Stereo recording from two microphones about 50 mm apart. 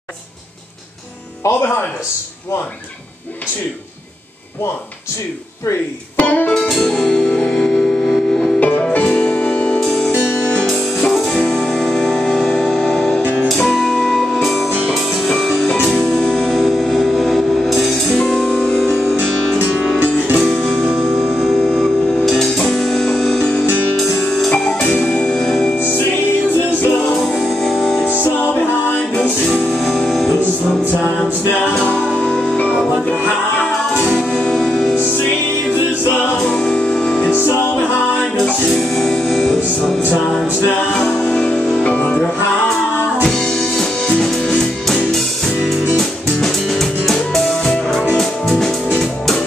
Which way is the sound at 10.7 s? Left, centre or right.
Centre.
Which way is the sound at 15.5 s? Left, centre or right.
Centre.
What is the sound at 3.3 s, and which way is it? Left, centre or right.
Slap, left.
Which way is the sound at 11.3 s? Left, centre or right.
Centre.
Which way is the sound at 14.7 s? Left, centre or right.
Left.